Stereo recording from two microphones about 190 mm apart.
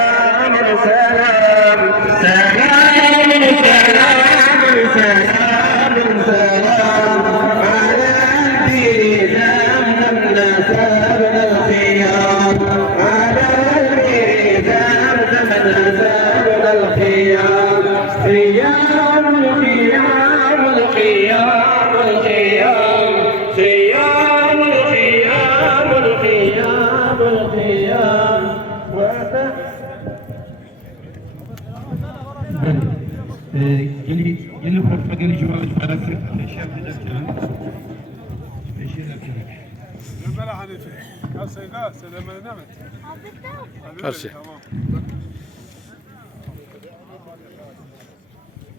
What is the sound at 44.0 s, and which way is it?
Speech, centre (ahead or behind).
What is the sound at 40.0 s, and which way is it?
Speech, 5° left (ahead or behind).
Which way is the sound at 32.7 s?
30° right (ahead or behind).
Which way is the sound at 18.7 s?
65° right (ahead or behind).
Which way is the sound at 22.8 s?
40° right (ahead or behind).